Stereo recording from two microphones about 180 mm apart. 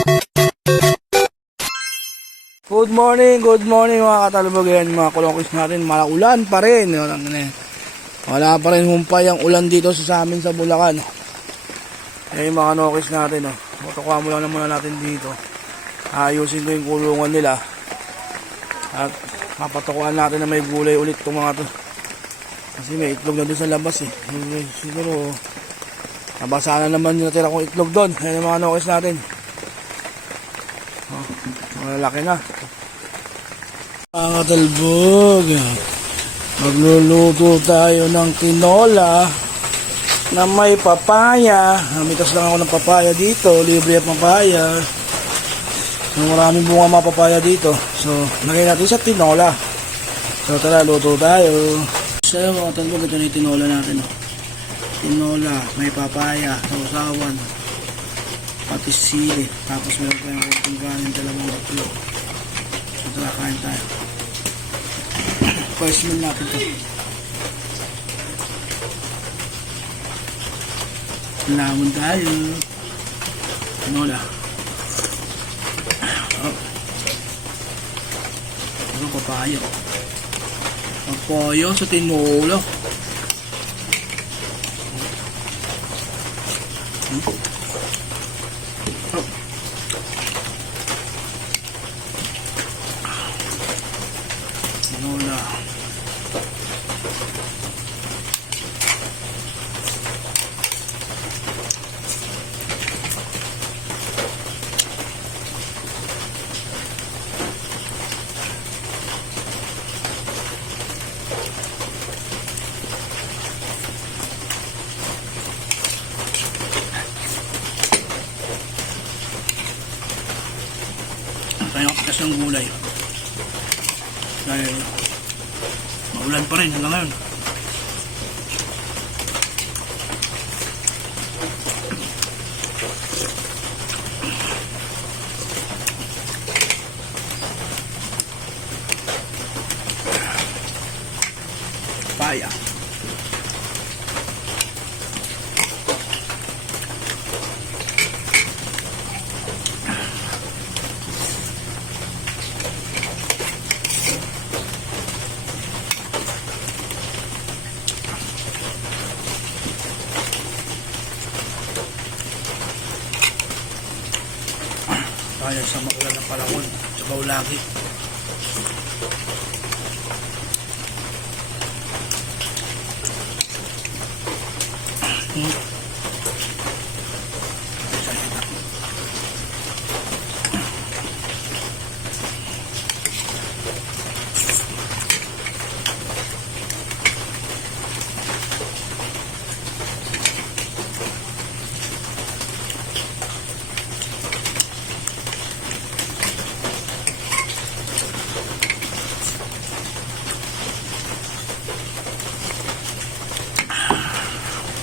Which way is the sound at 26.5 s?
40° left (ahead or behind).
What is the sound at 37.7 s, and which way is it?
Speech, 30° left (ahead or behind).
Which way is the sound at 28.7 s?
35° left (ahead or behind).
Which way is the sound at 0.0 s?
Centre (ahead or behind).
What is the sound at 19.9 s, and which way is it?
Speech, 5° left (ahead or behind).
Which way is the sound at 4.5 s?
5° right (ahead or behind).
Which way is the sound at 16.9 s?
Centre (ahead or behind).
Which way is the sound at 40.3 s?
25° left (ahead or behind).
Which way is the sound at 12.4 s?
10° right (ahead or behind).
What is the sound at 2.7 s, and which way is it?
Speech, centre (ahead or behind).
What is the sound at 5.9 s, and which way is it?
A man's voice, 25° left (ahead or behind).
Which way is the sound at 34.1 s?
25° left (ahead or behind).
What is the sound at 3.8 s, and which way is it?
Speech, 35° left (ahead or behind).